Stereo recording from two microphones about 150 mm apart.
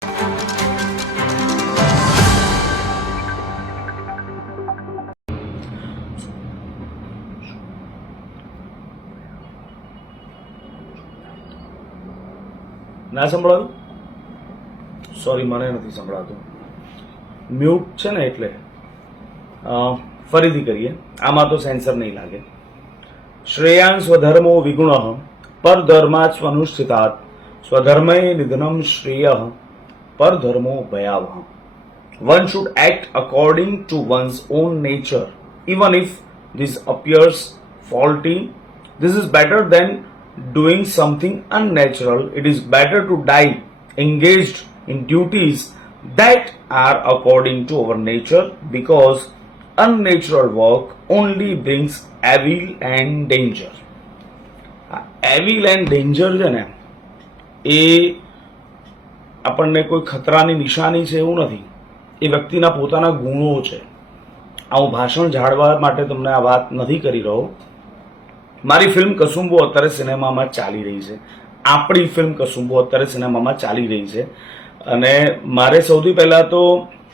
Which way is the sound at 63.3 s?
15° right (ahead or behind).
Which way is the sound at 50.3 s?
15° right (ahead or behind).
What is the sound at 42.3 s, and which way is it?
Speech, 20° right (ahead or behind).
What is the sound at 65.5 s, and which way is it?
A man's voice, 15° right (ahead or behind).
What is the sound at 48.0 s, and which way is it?
A man's voice, 25° left (ahead or behind).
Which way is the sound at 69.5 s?
10° right (ahead or behind).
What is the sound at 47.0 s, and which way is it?
Speech, 15° right (ahead or behind).